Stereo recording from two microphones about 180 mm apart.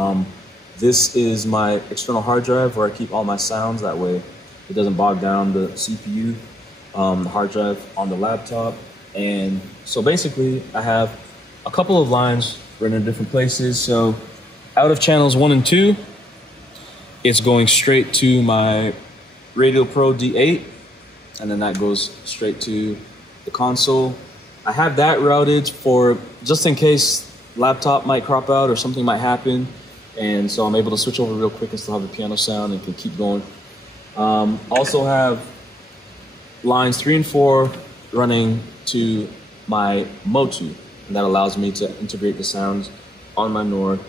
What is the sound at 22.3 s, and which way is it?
A man's voice, 30° left (ahead or behind).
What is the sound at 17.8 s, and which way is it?
Speech, 30° left (ahead or behind).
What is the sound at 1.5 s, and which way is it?
Speech, 20° left (ahead or behind).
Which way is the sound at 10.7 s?
20° left (ahead or behind).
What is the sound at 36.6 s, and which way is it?
A man's voice, 20° left (ahead or behind).